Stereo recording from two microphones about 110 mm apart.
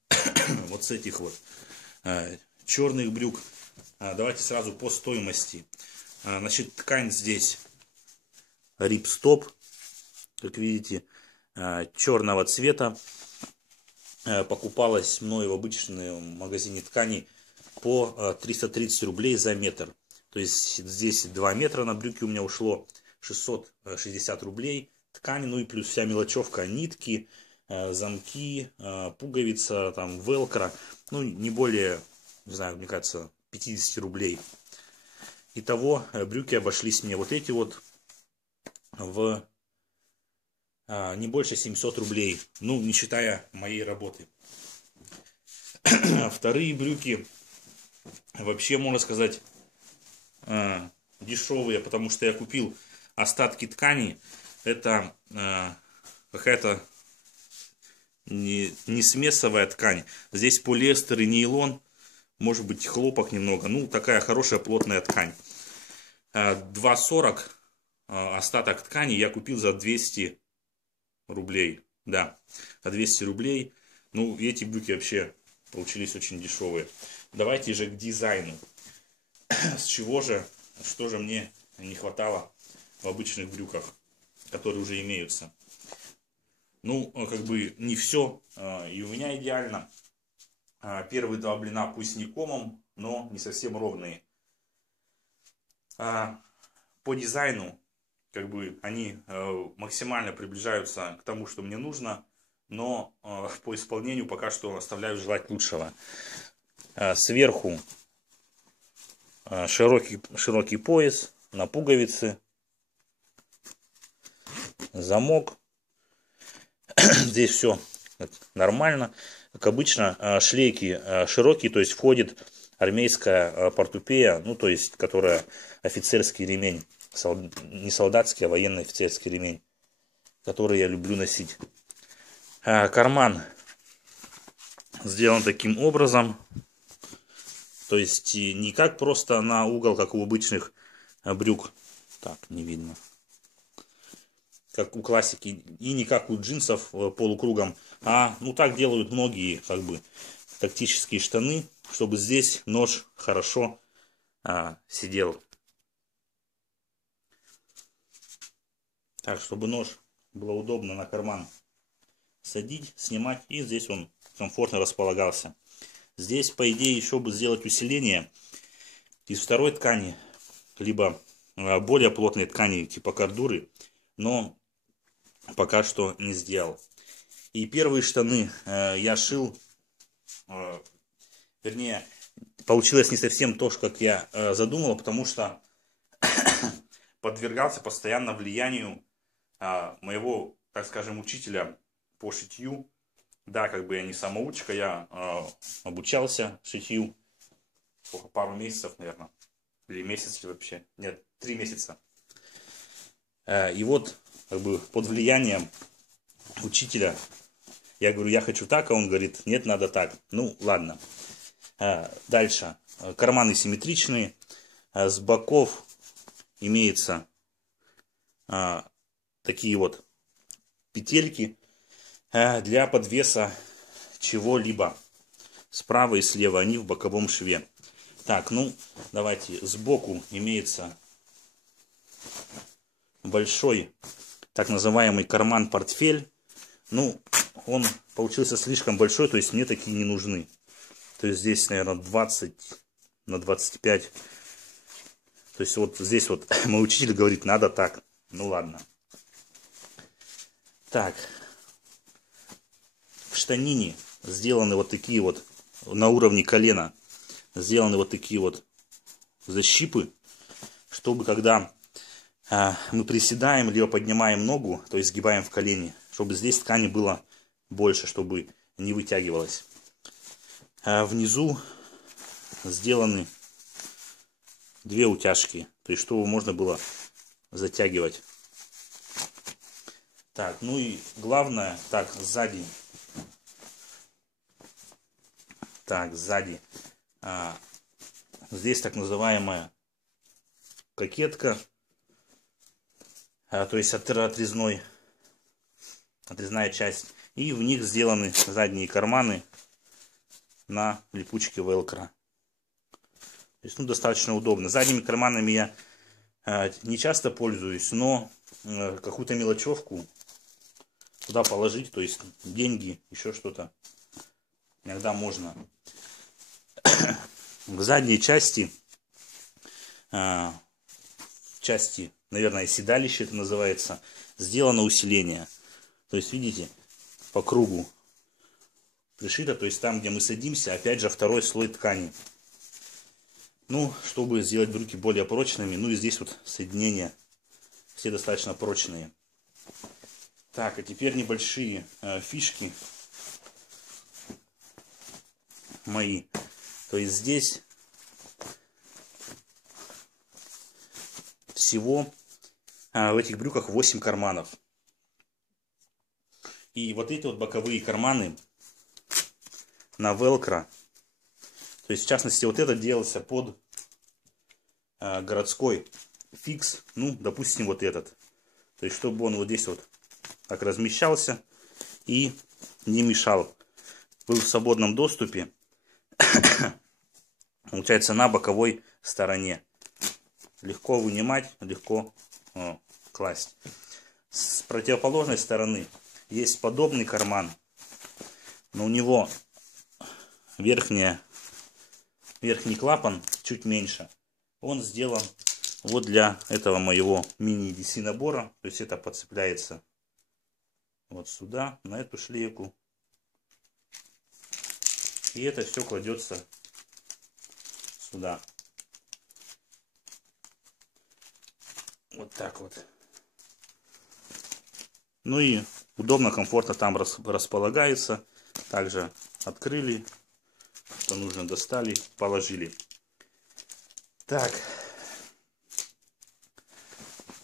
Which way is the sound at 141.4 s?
70° left (ahead or behind).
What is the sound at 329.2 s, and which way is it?
Speech, 40° left (ahead or behind).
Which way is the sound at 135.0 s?
10° right (ahead or behind).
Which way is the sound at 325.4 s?
40° left (ahead or behind).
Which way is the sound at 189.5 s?
5° left (ahead or behind).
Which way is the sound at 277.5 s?
40° left (ahead or behind).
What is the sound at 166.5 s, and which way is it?
Speech, 75° left (ahead or behind).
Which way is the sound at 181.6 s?
50° left (ahead or behind).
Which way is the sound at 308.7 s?
30° left (ahead or behind).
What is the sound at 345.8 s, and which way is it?
Speech, 30° left (ahead or behind).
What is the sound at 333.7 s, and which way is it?
Speech, 45° left (ahead or behind).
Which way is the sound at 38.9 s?
45° left (ahead or behind).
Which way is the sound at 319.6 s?
60° left (ahead or behind).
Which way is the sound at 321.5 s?
55° left (ahead or behind).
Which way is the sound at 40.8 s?
45° left (ahead or behind).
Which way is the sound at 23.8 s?
25° left (ahead or behind).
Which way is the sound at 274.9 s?
55° left (ahead or behind).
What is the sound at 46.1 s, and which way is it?
Speech, 90° left.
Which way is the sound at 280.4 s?
40° left (ahead or behind).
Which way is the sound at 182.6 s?
20° left (ahead or behind).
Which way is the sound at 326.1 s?
50° left (ahead or behind).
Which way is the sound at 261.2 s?
50° left (ahead or behind).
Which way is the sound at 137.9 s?
45° left (ahead or behind).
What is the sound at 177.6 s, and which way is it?
Speech, 40° left (ahead or behind).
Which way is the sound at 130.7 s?
25° left (ahead or behind).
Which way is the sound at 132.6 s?
5° left (ahead or behind).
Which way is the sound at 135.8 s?
20° left (ahead or behind).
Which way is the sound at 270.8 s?
40° left (ahead or behind).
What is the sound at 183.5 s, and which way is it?
Speech, 45° left (ahead or behind).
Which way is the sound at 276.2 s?
30° left (ahead or behind).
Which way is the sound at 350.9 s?
35° left (ahead or behind).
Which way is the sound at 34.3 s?
45° left (ahead or behind).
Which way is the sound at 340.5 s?
40° left (ahead or behind).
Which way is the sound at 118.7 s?
5° right (ahead or behind).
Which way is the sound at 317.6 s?
40° left (ahead or behind).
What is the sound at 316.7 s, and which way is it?
Cough, 50° left (ahead or behind).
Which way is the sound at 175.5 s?
70° left (ahead or behind).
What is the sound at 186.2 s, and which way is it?
Cough, 20° left (ahead or behind).